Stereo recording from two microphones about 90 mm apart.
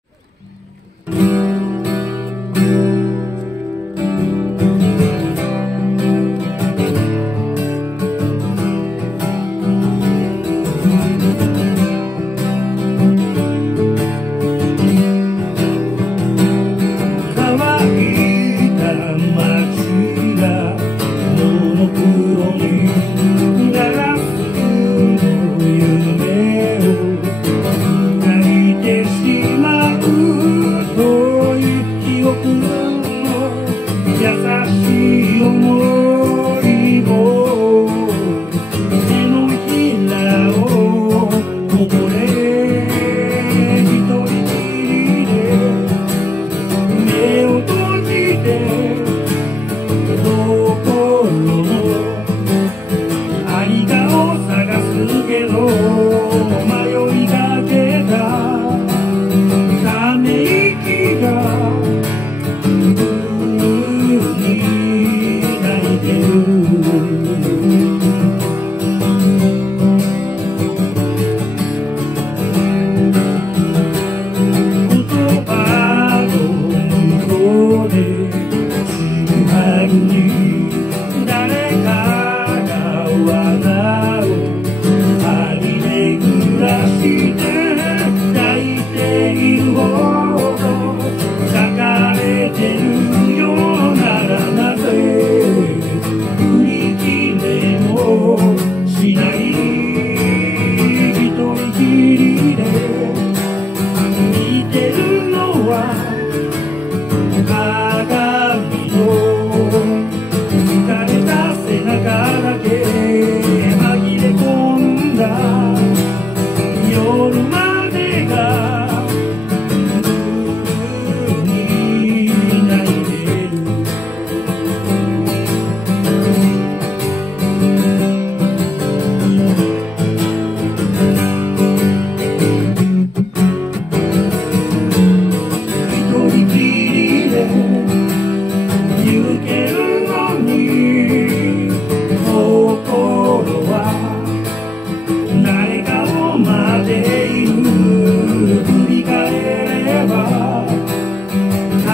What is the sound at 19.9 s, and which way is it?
Music, 30° right (ahead or behind).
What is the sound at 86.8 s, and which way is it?
Music, 35° right (ahead or behind).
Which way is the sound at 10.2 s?
30° right (ahead or behind).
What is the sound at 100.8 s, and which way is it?
Music, 25° right (ahead or behind).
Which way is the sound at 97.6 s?
15° right (ahead or behind).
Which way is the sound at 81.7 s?
20° right (ahead or behind).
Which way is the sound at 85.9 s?
35° right (ahead or behind).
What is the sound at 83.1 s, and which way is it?
Music, 25° right (ahead or behind).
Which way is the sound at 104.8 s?
30° right (ahead or behind).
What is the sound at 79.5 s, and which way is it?
Music, 30° right (ahead or behind).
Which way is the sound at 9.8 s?
20° right (ahead or behind).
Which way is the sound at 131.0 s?
20° right (ahead or behind).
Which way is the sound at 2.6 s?
40° right (ahead or behind).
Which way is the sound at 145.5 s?
25° right (ahead or behind).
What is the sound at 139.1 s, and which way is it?
Music, 30° right (ahead or behind).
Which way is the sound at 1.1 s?
30° right (ahead or behind).